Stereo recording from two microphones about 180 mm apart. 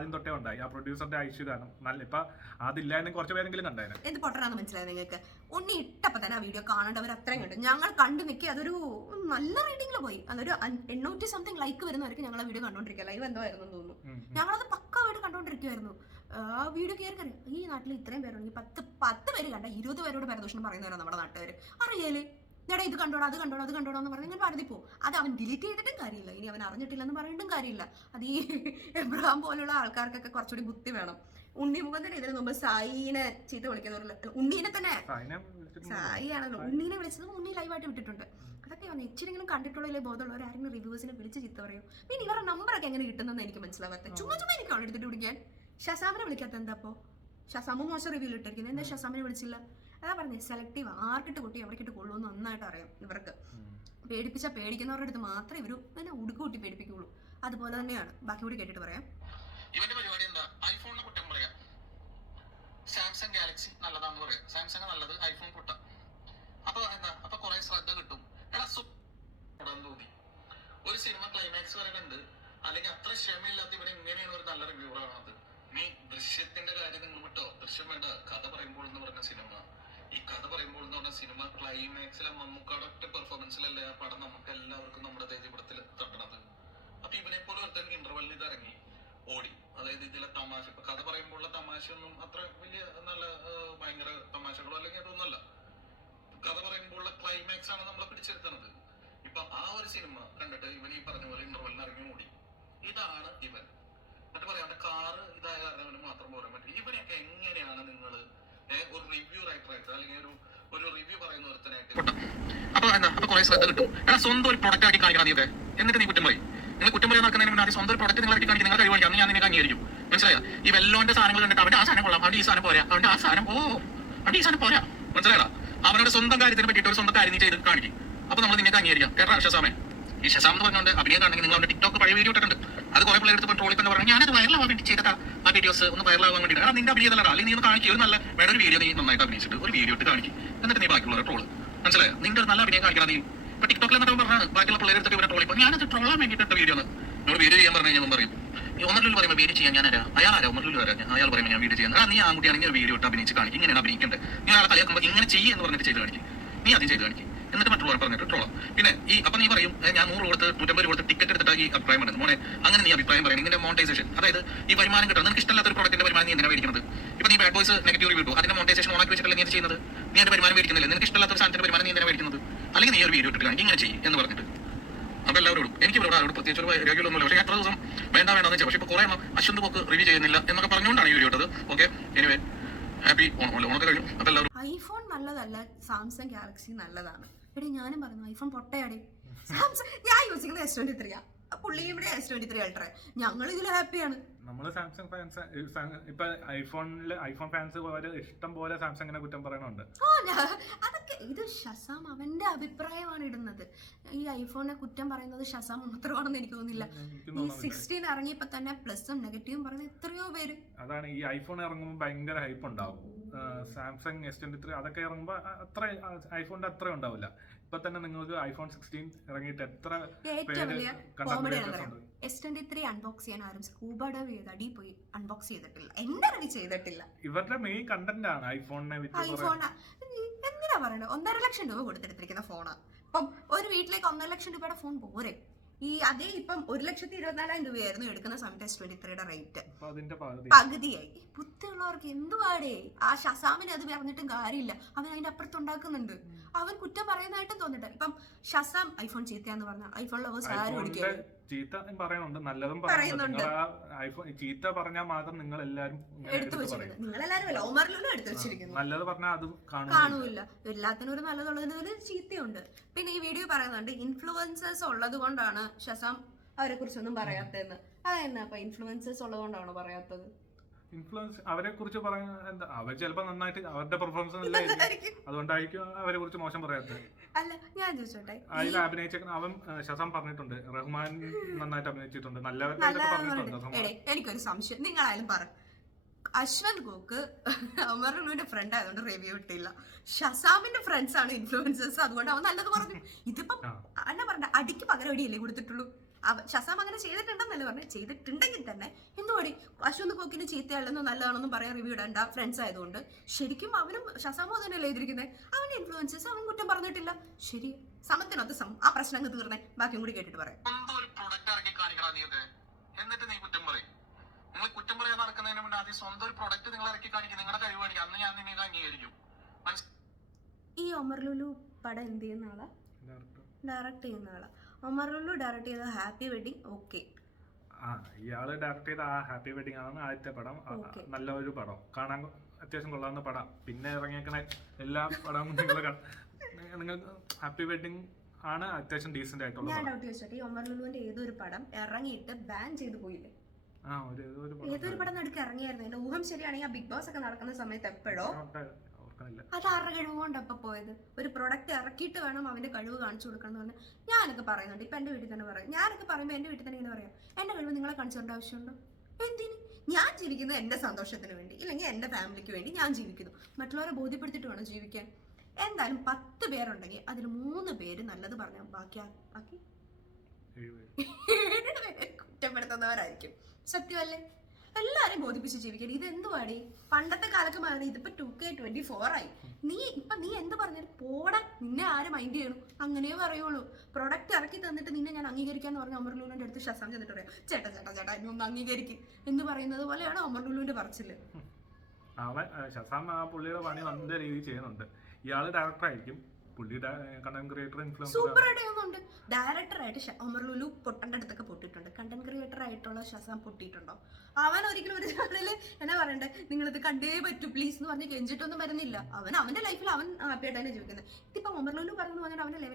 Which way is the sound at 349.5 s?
20° right (ahead or behind).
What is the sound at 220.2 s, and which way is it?
A woman's voice, 15° right (ahead or behind).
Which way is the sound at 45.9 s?
15° right (ahead or behind).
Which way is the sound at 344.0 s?
10° left (ahead or behind).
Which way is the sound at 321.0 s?
15° right (ahead or behind).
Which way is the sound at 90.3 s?
30° right (ahead or behind).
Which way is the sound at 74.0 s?
30° right (ahead or behind).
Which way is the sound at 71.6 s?
65° right (ahead or behind).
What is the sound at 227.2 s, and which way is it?
Speech, 10° left (ahead or behind).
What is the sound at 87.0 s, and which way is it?
A man's voice, 30° right (ahead or behind).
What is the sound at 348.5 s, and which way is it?
Speech, 5° left (ahead or behind).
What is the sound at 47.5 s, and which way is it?
A woman's voice, 15° right (ahead or behind).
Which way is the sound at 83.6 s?
30° right (ahead or behind).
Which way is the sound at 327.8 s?
10° left (ahead or behind).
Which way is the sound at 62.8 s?
20° right (ahead or behind).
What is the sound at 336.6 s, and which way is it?
Speech, 5° left (ahead or behind).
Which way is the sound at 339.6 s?
15° right (ahead or behind).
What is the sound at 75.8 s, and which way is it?
A man's voice, 30° right (ahead or behind).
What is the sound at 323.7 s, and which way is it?
A woman's voice, 15° right (ahead or behind).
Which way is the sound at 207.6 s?
15° right (ahead or behind).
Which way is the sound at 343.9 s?
10° left (ahead or behind).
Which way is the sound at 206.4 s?
20° right (ahead or behind).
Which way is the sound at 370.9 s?
20° right (ahead or behind).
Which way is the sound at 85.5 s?
65° right (ahead or behind).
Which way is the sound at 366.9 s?
20° right (ahead or behind).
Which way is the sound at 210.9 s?
5° left (ahead or behind).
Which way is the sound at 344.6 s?
20° right (ahead or behind).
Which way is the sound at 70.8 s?
30° right (ahead or behind).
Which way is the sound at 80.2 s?
25° right (ahead or behind).